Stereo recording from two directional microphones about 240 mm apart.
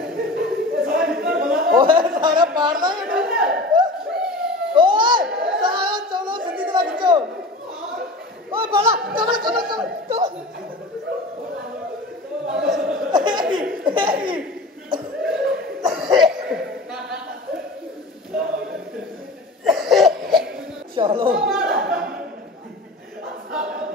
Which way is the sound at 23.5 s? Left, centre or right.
Centre.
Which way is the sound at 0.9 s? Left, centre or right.
Centre.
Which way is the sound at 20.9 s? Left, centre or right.
Right.